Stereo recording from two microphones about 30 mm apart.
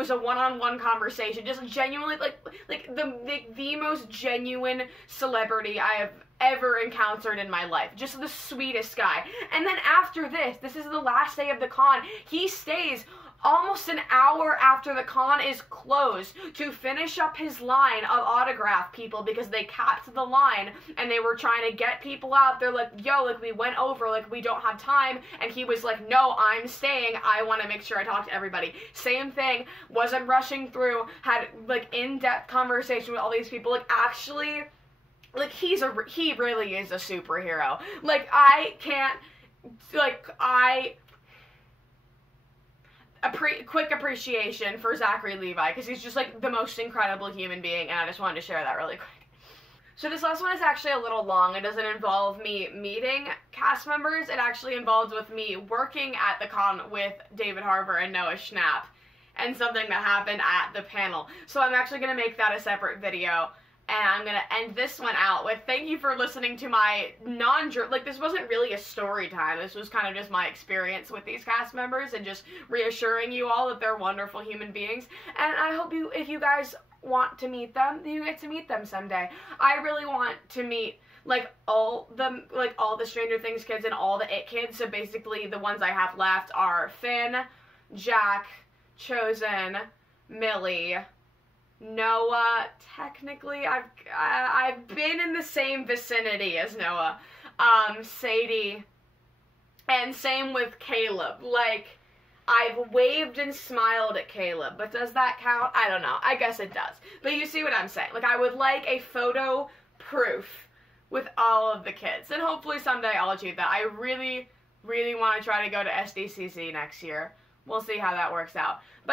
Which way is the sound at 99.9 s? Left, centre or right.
Centre.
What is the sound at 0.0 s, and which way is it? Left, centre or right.
A woman's voice, centre.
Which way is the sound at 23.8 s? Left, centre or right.
Centre.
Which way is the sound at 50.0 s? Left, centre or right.
Centre.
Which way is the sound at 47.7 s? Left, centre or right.
Centre.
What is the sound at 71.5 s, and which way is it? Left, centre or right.
A woman's voice, centre.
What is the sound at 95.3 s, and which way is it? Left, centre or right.
A woman's voice, centre.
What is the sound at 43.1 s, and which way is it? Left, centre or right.
A woman's voice, centre.